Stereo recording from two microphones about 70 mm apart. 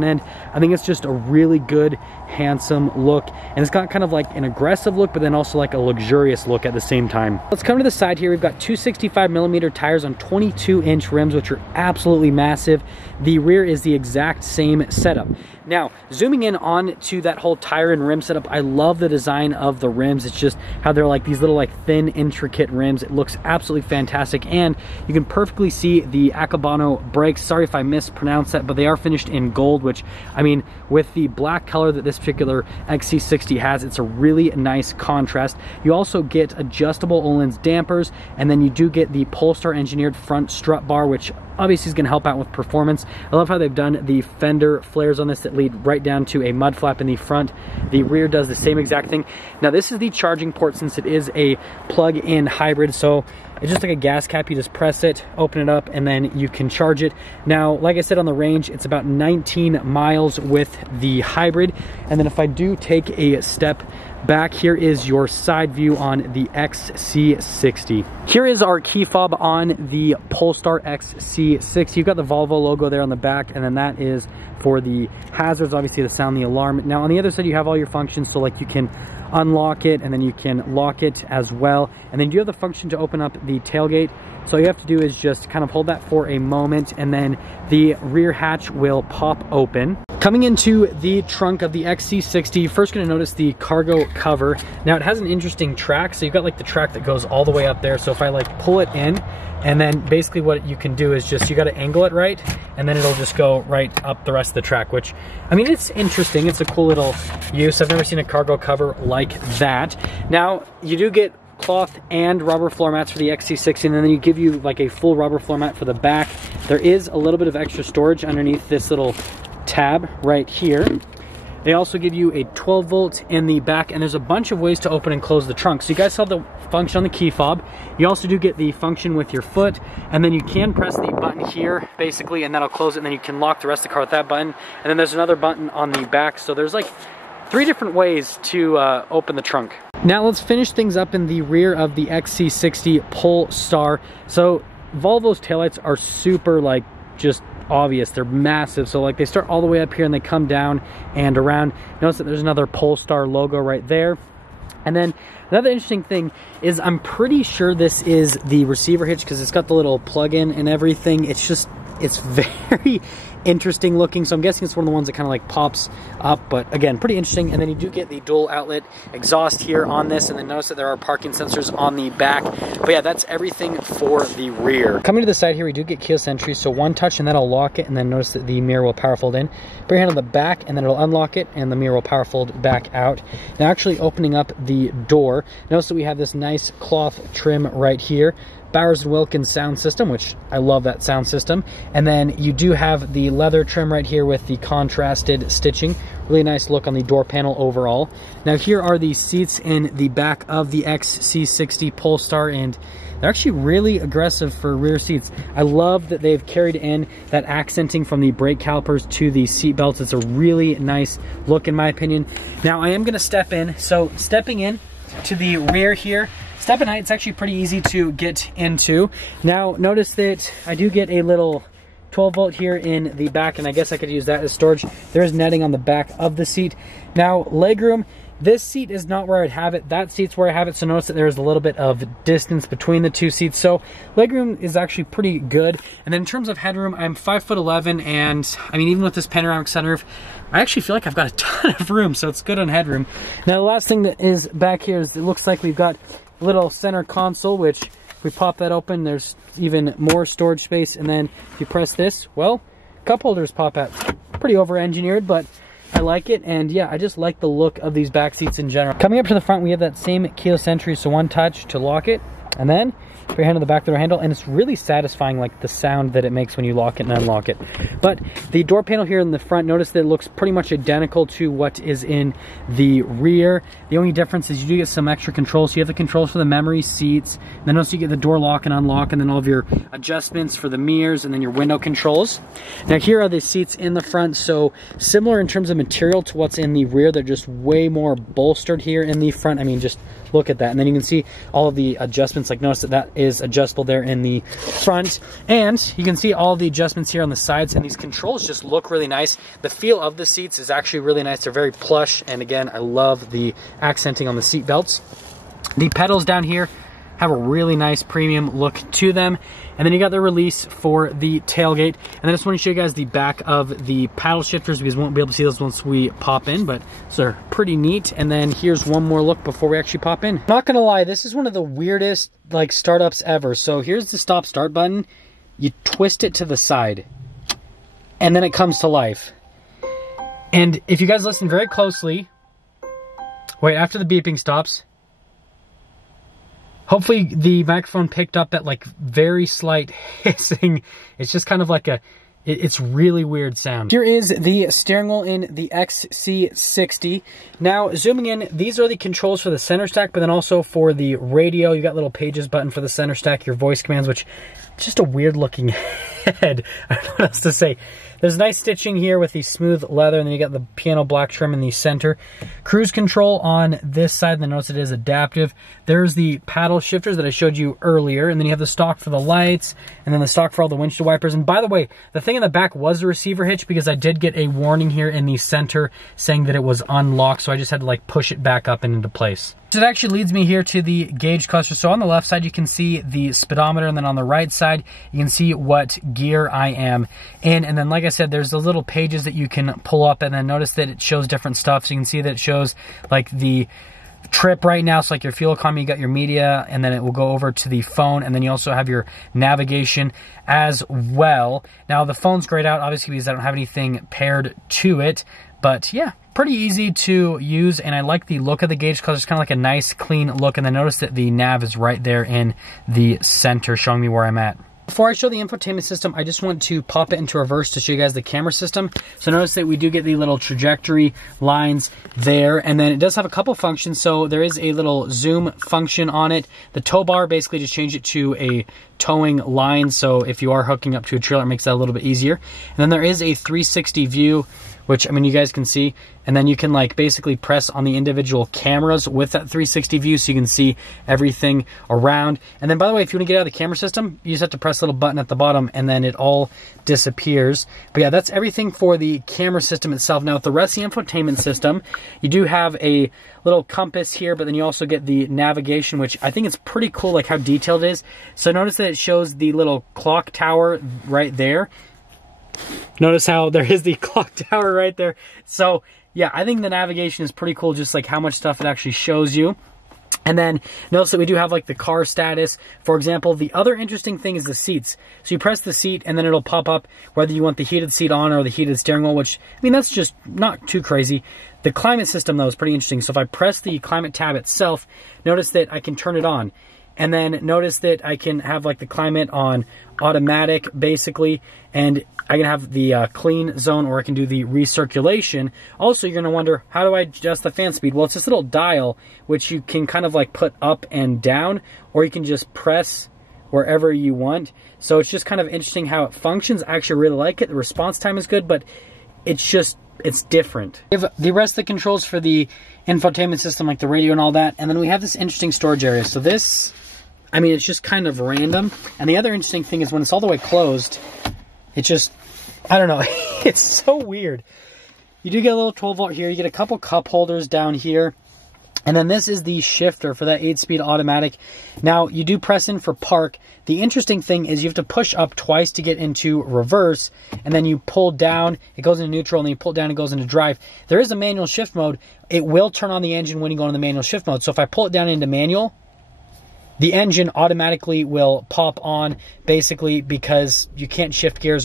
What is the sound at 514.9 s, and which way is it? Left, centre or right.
Speech, right.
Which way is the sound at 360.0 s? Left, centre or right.
Right.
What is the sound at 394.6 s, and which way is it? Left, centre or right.
Speech, left.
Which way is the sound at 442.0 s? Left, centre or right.
Left.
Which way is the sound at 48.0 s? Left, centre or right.
Right.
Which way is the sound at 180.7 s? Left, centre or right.
Left.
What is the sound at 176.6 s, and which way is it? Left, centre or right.
Speech, left.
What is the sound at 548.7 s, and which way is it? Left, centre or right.
Speech, left.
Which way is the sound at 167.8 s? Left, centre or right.
Right.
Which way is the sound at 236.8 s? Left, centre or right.
Right.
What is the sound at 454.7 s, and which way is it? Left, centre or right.
Speech, right.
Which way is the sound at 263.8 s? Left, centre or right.
Right.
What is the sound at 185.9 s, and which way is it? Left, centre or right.
Speech, right.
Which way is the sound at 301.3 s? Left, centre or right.
Left.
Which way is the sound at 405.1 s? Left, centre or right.
Right.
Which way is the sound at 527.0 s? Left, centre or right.
Left.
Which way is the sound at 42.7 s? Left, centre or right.
Centre.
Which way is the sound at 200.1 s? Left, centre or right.
Right.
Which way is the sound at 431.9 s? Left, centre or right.
Right.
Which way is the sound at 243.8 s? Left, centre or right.
Right.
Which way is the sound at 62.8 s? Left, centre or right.
Right.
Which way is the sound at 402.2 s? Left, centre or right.
Left.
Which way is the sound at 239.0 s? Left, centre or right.
Centre.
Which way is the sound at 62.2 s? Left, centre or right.
Centre.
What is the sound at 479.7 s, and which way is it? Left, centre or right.
Speech, right.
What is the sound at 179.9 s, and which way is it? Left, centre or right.
Speech, right.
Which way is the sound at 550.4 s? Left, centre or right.
Left.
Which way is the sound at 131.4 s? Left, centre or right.
Centre.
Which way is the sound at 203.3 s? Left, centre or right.
Right.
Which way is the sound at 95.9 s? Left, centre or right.
Right.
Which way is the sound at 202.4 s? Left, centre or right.
Right.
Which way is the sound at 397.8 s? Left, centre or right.
Left.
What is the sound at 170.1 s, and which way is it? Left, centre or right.
Speech, right.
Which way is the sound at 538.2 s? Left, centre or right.
Right.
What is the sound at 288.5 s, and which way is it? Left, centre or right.
Speech, left.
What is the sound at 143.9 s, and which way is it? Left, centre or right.
Speech, right.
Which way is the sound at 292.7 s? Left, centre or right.
Right.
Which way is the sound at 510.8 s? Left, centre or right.
Left.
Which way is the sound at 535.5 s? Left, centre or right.
Left.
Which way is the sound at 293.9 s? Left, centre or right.
Left.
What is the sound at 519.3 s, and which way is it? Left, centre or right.
Speech, left.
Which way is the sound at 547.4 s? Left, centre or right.
Right.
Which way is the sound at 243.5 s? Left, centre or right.
Right.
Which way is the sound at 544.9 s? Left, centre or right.
Right.